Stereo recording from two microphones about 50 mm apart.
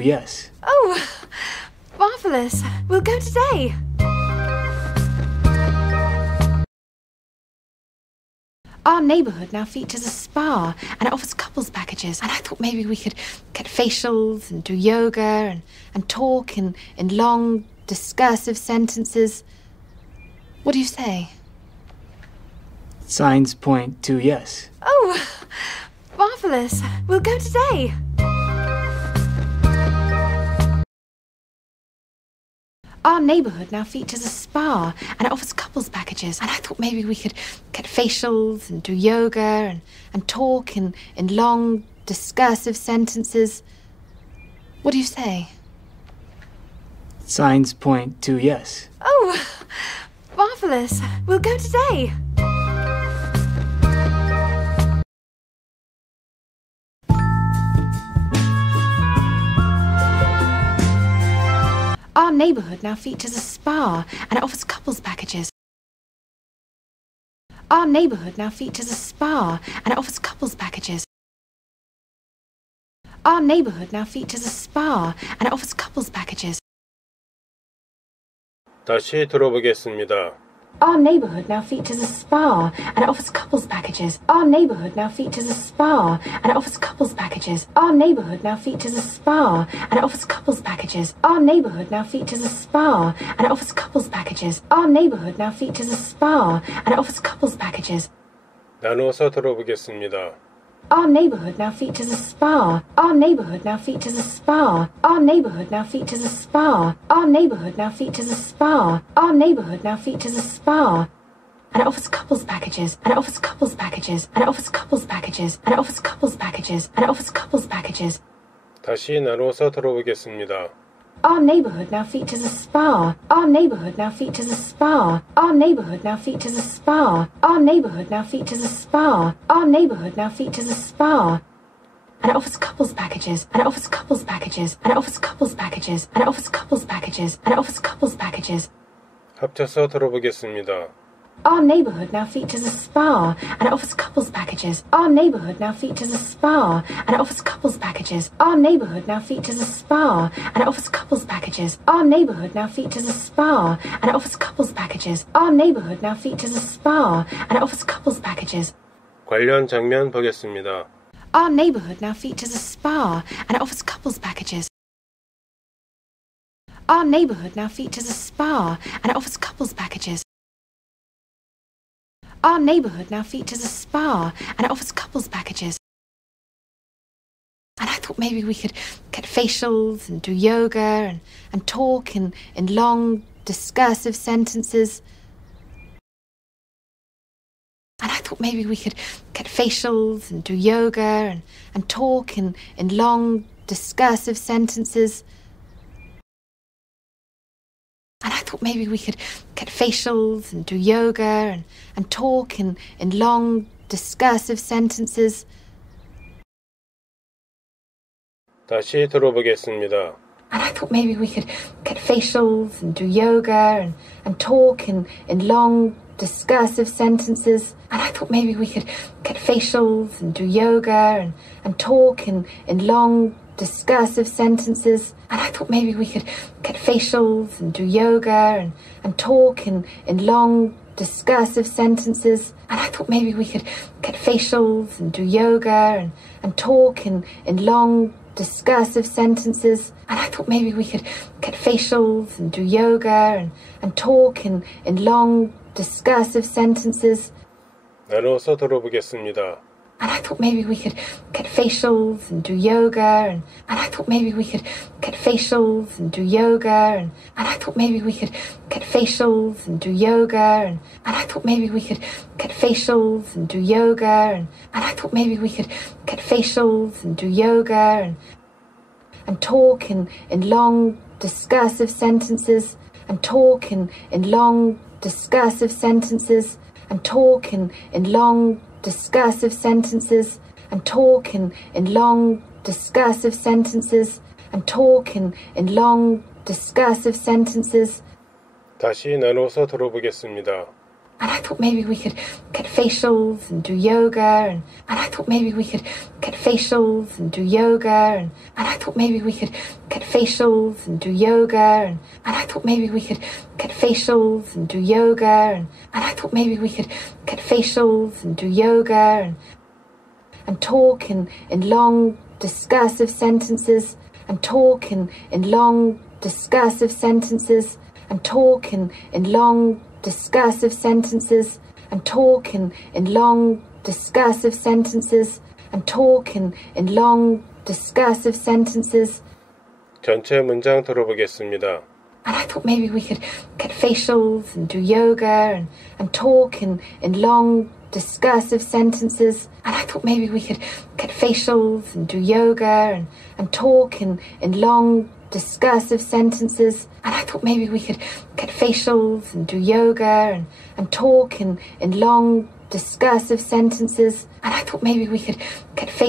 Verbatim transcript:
Yes. Oh, marvellous. We'll go today. Our neighbourhood now features a spa and it offers couples packages. And I thought maybe we could get facials and do yoga and, and talk in, in long, discursive sentences. What do you say? Signs point to yes. Oh, marvellous. We'll go today. Our neighbourhood now features a spa and it offers couples packages. And I thought maybe we could get facials and do yoga and, and talk in, in long, discursive sentences. What do you say? Signs point to yes. Oh, marvellous. We'll go today. Our neighbourhood now features a spa and it offers couples packages. Our neighbourhood now features a spa and it offers couples packages. Our neighbourhood now features a spa and it offers couples packages. 다시 들어보겠습니다. Our neighbourhood now features a spa and it offers couples packages. Our neighbourhood now features a spa and it offers couples packages. Our neighbourhood now features a spa and it offers couples packages. Our neighbourhood now features a spa and it offers couples packages. Our neighbourhood now features a spa and it offers couples packages. 나누어서 들어보겠습니다. Our neighbourhood now features a spa. Our neighbourhood now features a spa. Our neighbourhood now features a spa. Our neighbourhood now features a spa. Our neighbourhood now features a spa. And it offers couples packages. And it offers couples packages. And it offers couples packages. And it offers couples packages. And it offers couples packages. 다시 나누어서 들어보겠습니다. Our neighbourhood now features a spa. Our neighbourhood now features a spa. Our neighbourhood now features a spa. Our neighbourhood now features a spa. Our neighbourhood now features a spa. And it offers couples packages. And it offers couples packages. And it offers couples packages. And it offers couples packages. And it offers couples packages. 합쳐서 들어보겠습니다. Our neighbourhood now features a spa and it offers couples packages. Our neighbourhood now features a spa and it offers couples packages. Our neighbourhood now features a spa and it offers couples packages. Our neighbourhood now features a spa and it offers couples packages. Our neighbourhood now features a spa and it offers couples packages. 관련 장면 보겠습니다. Our neighbourhood now features a spa and it offers couples packages. Our neighbourhood now features a spa and it offers couples packages. Our neighbourhood now features a spa and it offers couples packages. And I thought maybe we could get facials and do yoga and, and talk in, in long, discursive sentences. And I thought maybe we could get facials and do yoga and, and talk in, in long, discursive sentences. And I thought maybe we could get facials and do yoga and, and talk in, in long, discursive sentences. 다시 들어보겠습니다. And I thought maybe we could get facials and do yoga and, and talk in, in long, discursive sentences. And I thought maybe we could get facials and do yoga and, and talk in, in long, discursive sentences. And I thought maybe we could get facials and do yoga and, and talk in, in long, discursive sentences. And I thought maybe we could get facials and do yoga and, and talk in, in long, discursive sentences. And I thought maybe we could get facials and do yoga and, and talk in, in long, discursive sentences. 나눠서 들어보겠습니다. And I thought maybe we could get facials and do yoga and, and I thought maybe we could get facials and do yoga and, and I thought maybe we could get facials and do yoga and, and I thought maybe we could get facials and do yoga and, and I thought maybe we could get facials and do yoga and, and talk in, in long, discursive sentences and talk in, in long, discursive sentences and talk in, in long, discursive sentences and talk in, in long, discursive sentences and talk in, in long, discursive sentences. 다시 나눠서 들어보겠습니다. And I thought maybe we could get facials and do yoga and, and I thought maybe we could get facials and do yoga and, and I thought maybe we could get facials and do yoga and, and I thought maybe we could get facials and do yoga and, and I thought maybe we could get facials and do yoga and, and talk in, in long, discursive sentences and talk in, in long, discursive sentences and talk in, in long, discursive sentences and talk in, in long, discursive sentences and talk in, in long, discursive sentences. 전체 문장 들어보겠습니다. And I thought maybe we could get facials and do yoga and, and talk in, in long, discursive sentences. And I thought maybe we could get facials and do yoga and, and talk in, in long, discursive sentences. And I thought maybe we could get facials and do yoga and, and talk in, in long, discursive sentences. And I thought maybe we could get facials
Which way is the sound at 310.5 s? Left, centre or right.
Right.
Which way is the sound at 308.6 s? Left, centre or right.
Right.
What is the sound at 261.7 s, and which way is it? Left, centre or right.
Speech, right.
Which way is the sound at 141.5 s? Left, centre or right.
Right.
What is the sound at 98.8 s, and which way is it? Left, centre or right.
Speech, centre.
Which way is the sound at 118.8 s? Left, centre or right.
Centre.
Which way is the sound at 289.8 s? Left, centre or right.
Left.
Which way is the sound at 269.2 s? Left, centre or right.
Right.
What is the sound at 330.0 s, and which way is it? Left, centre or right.
Speech, centre.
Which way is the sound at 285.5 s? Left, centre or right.
Right.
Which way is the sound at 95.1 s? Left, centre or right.
Centre.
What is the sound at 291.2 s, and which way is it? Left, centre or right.
Speech, right.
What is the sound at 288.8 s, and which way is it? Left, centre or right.
Speech, centre.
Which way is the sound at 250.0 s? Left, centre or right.
Right.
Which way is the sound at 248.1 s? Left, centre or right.
Centre.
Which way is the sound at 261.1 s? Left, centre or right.
Right.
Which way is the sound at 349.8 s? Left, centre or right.
Right.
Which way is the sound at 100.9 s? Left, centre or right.
Right.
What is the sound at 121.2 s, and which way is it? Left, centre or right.
A woman's voice, right.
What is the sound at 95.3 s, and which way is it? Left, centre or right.
Speech, right.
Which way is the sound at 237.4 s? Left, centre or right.
Right.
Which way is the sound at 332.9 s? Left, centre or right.
Right.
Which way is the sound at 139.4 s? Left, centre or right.
Centre.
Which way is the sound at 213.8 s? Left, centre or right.
Right.